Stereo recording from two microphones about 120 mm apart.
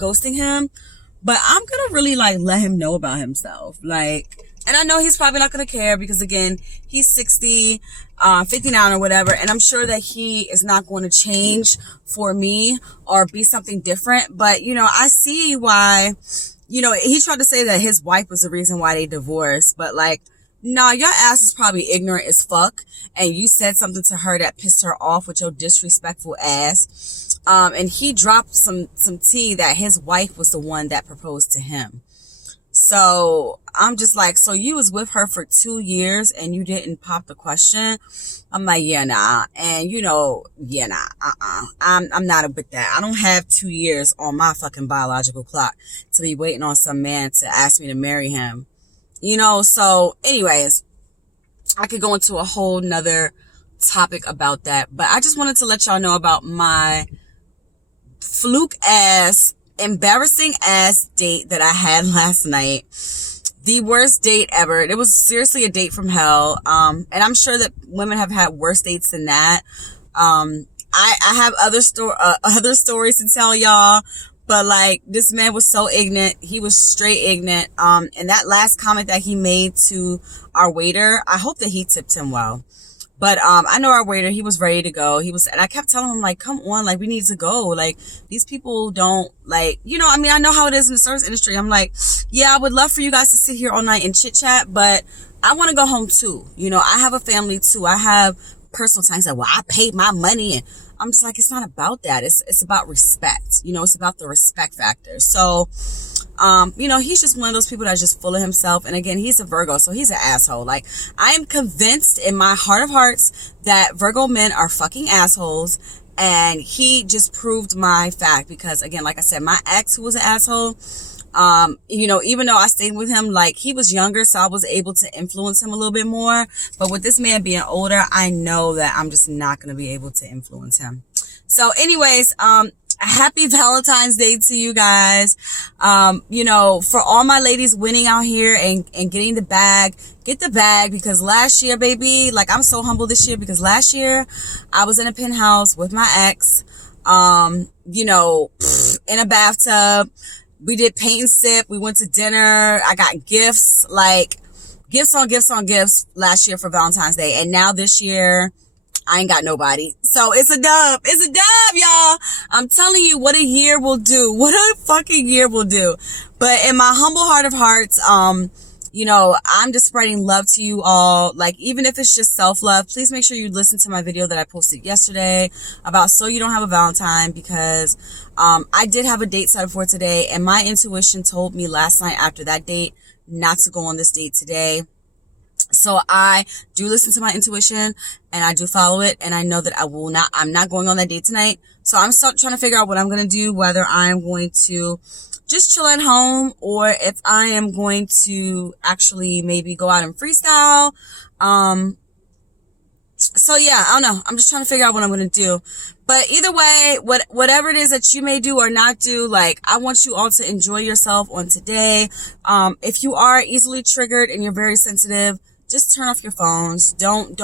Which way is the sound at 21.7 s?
30° left (ahead or behind).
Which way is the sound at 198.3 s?
35° left (ahead or behind).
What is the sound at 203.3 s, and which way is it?
A man's voice, 30° left (ahead or behind).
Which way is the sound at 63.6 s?
20° left (ahead or behind).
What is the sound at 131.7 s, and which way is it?
A woman's voice, 30° left (ahead or behind).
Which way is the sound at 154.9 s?
25° left (ahead or behind).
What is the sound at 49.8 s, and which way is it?
Speech, 25° left (ahead or behind).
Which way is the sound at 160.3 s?
25° left (ahead or behind).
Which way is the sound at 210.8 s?
20° left (ahead or behind).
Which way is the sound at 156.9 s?
25° left (ahead or behind).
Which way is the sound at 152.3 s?
30° left (ahead or behind).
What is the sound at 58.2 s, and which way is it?
A woman's voice, 25° left (ahead or behind).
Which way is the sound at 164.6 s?
25° left (ahead or behind).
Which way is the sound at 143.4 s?
30° left (ahead or behind).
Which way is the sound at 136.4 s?
30° left (ahead or behind).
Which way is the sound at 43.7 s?
35° left (ahead or behind).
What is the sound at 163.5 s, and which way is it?
Speech, 25° right (ahead or behind).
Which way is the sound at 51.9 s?
25° left (ahead or behind).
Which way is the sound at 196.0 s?
25° left (ahead or behind).